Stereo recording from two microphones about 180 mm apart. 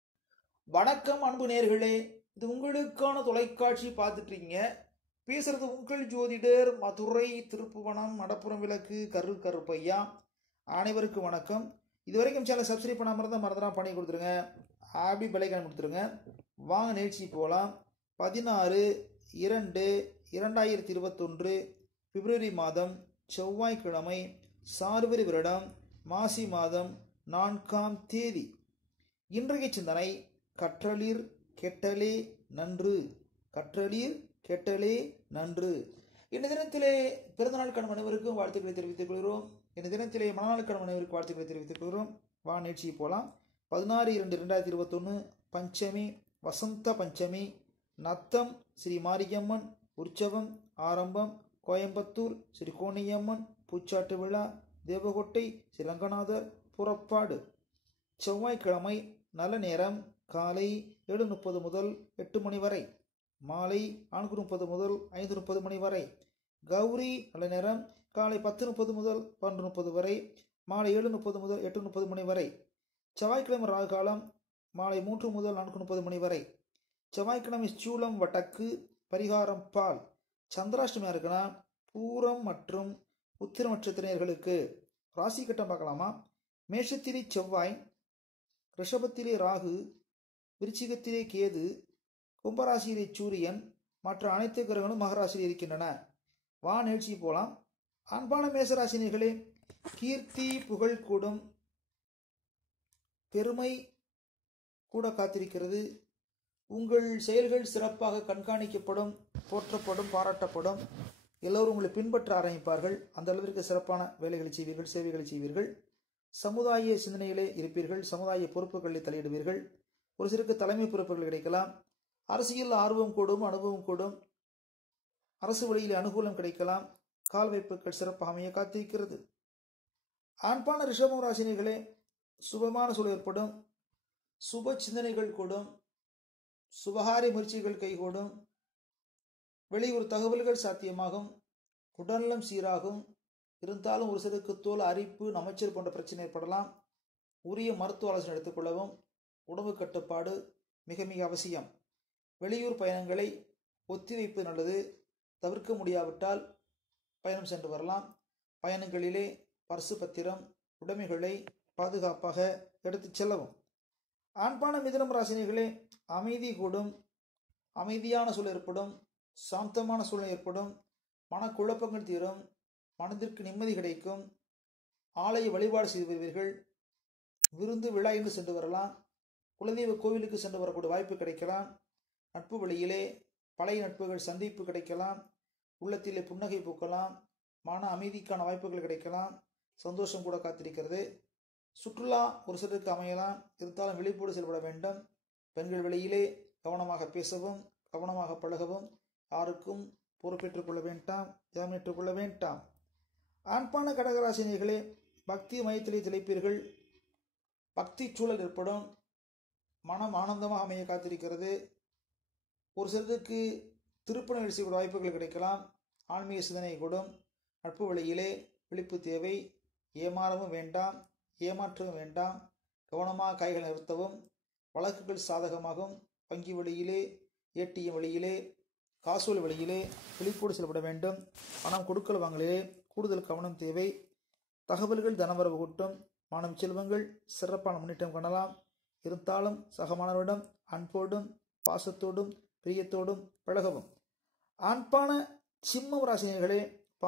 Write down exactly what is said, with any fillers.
வணக்கம் அன்பு நேயர்களே, இது உங்களுக்கான தொலைக்காட்சி பார்த்துட்டு இருக்கீங்க. பேசுறது உங்கள் ஜோதிடர் மதுரை திருப்புவனம் மடப்புறம் விளக்கு கரு கருப்பையா. அனைவருக்கும் வணக்கம். இது வரைக்கும் சேனல் சப்ஸ்கிரைப் பண்ணாமல் இருந்தால் மறந்துடாம பண்ணி கொடுத்துருங்க. அப்படி பெல்லைக்கான கொடுத்துருங்க. வாங்க நிகழ்ச்சி போகலாம். பதினாறு இரண்டு இரண்டாயிரத்தி இருபத்தொன்று பிப்ரவரி மாதம் செவ்வாய்க்கிழமை சார்வரி வருடம் மாசி மாதம் நான்காம் தேதி. இன்றைய சிந்தனை கற்றலிர் கெட்டலே நன்று. கற்றலிர் கெட்டலே நன்று. இந்த தினத்திலே பிறந்தநாள் கணவன் அனைவருக்கும் வாழ்த்துக்களை தெரிவித்துக் கொள்கிறோம். இந்த தினத்திலே மனநாள் கணவன் அனைவருக்கும் வாழ்த்துக்களை தெரிவித்துக் கொள்கிறோம். வா நிகழ்ச்சியை போகலாம். பதினாறு இரண்டு இரண்டாயிரத்தி இருபத்தொன்று பஞ்சமி வசந்த பஞ்சமி நத்தம் ஸ்ரீ மாரியம்மன் உற்சவம் ஆரம்பம் கோயம்புத்தூர் ஸ்ரீ கோணியம்மன் பூச்சாட்டு விழா தேவகோட்டை ஸ்ரீ ரங்கநாதர் புறப்பாடு. செவ்வாய்க்கிழமை நல்ல நேரம் காலை ஏழு முப்பது முதல் எட்டு மணி வரை, மாலை நான்கு முப்பது முதல் ஐந்து முப்பது மணி வரை. கௌரி நல்ல நேரம் காலை பத்து முப்பது முதல் பன்னெண்டு முப்பது வரை, மாலை ஏழு முப்பது முதல் எட்டு முப்பது மணி வரை. செவ்வாய்க்கிழமை ராகு காலம் மாலை மூன்று முதல் நான்கு முப்பது மணி வரை. செவ்வாய்க்கிழமை சூலம் வடக்கு பரிகாரம் பால். சந்திராஷ்டமியாக இருக்குன்னா பூரம் மற்றும் உத்திர நட்சத்திரர்களுக்கு. ராசி கட்டம் பார்க்கலாமா? மேஷத்திலே செவ்வாய், ரிஷபத்திலே ராகு, விருச்சிகத்திலே கேது, கும்பராசியிலே சூரியன் மற்ற அனைத்து கிரகங்களும் மகராசியில் இருக்கின்றன. வா நிகழ்ச்சி போகலாம். அன்பான மேசராசினியர்களே, கீர்த்தி புகழ் கூடும், பெருமை கூட காத்திருக்கிறது. உங்கள் செயல்கள் சிறப்பாக கண்காணிக்கப்படும், போற்றப்படும், பாராட்டப்படும். எல்லோரும் உங்களை பின்பற்ற ஆரம்பிப்பார்கள். அந்த அளவிற்கு சிறப்பான வேலைகளை செய்வீர்கள், சேவைகளை செய்வீர்கள். சமுதாய சிந்தனைகளே இருப்பீர்கள். சமுதாய பொறுப்புகளில் தலையிடுவீர்கள். ஒரு சிலருக்கு தலைமை பொறுப்புகள் கிடைக்கலாம். அரசியல் ஆர்வம் கூடும், அனுபவம் கூடும். அரசு வழியில் அனுகூலம் கிடைக்கலாம். கால் வைப்புகள் சிறப்பாக அமைய காத்திருக்கிறது. ஆண்பான ரிஷபம் ராசினிகளே, சுபமான சூழல் ஏற்படும். சுப சிந்தனைகள் கூடும். சுபகாரி முயற்சிகள் கைகூடும். வெளியூர் தகவல்கள் சாத்தியமாகும். உடல்நலம் சீராகும். இருந்தாலும் ஒரு சிலருக்கு தோல் அரிப்பு, நமைச்சல் போன்ற பிரச்சனை ஏற்படலாம். உரிய மருத்துவ ஆலோசனை எடுத்துக்கொள்ளவும். உணவு கட்டுப்பாடு மிக மிக அவசியம். வெளியூர் பயணங்களை ஒத்திவைப்பு நல்லது. தவிர்க்க முடியாவிட்டால் பயணம் சென்று வரலாம். பயணங்களிலே பரிசு பத்திரம், உடைமைகளை பாதுகாப்பாக எடுத்துச் செல்லவும். ஆண்பான மிதுனம் ராசினிகளே, அமைதி கூடும். அமைதியான சூழல் ஏற்படும். சாந்தமான சூழ்நிலை ஏற்படும். மனக்குழப்பங்கள் தீரும். மனதிற்கு நிம்மதி கிடைக்கும். ஆலய வழிபாடு செய்து வருவீர்கள். விருந்து விழா என்று சென்று வரலாம். குலதெய்வ கோவிலுக்கு சென்று வரக்கூடிய வாய்ப்பு கிடைக்கலாம். நட்பு வழியிலே பழைய நட்புகள் சந்திப்பு கிடைக்கலாம். உள்ளத்திலே புன்னகை பூக்கலாம். மன அமைதிக்கான வாய்ப்புகள் கிடைக்கலாம். சந்தோஷம் கூட காத்திருக்கிறது. சுற்றுலா ஒரு சிலருக்கு அமையலாம். இருந்தாலும் விழிப்போடு செயல்பட வேண்டும். பெண்கள் வெளியிலே கவனமாக பேசவும், கவனமாக பழகவும். யாருக்கும் பொறுப்பேற்றுக் கொள்ள வேண்டாம், ஜாமீன் கொள்ள வேண்டாம். ஆண்பான கடகராசினியர்களே, பக்தி மையத்திலே திளைப்பீர்கள். பக்தி சூழல் ஏற்படும். மனம் ஆனந்தமாக அமைய காத்திருக்கிறது. ஒரு சிலருக்கு திருப்பணி செய்யக்கூடிய வாய்ப்புகள் கிடைக்கலாம். ஆன்மீக சிந்தனை கூடும். நட்பு வழியிலே விழிப்பு தேவை. ஏமாறவும் வேண்டாம், ஏமாற்றவும் வேண்டாம். கவனமாக கைகள் நிறுத்தவும். வழக்குகள் சாதகமாகும். வங்கி வழியிலே, ஏடிஎம் வழியிலே, காசோலை வழியிலே விழிப்போடு செயல்பட வேண்டும். பணம் கொடுக்கல் வாங்கலே கூடுதல் கவனம் தேவை. தகவல்கள் தனவரவு கூட்டும். மாணவ செல்வங்கள் சிறப்பான முன்னேற்றம் காணலாம். இருந்தாலும் சக மாணவரிடம் அன்போடும் பாசத்தோடும் பிரியத்தோடும் பழகவும். ஆண்பான சிம்மம் ராசினியர்களே,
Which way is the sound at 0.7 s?
35° left (ahead or behind).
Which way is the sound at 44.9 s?
35° left (ahead or behind).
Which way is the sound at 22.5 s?
40° left (ahead or behind).